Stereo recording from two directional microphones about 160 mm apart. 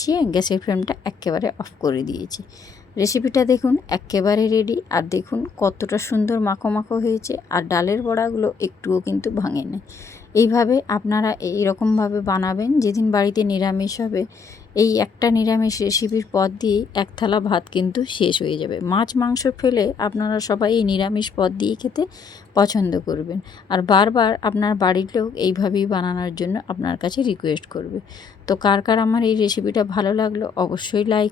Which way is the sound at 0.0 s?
25° left (ahead or behind).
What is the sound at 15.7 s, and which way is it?
A woman's voice, 20° left (ahead or behind).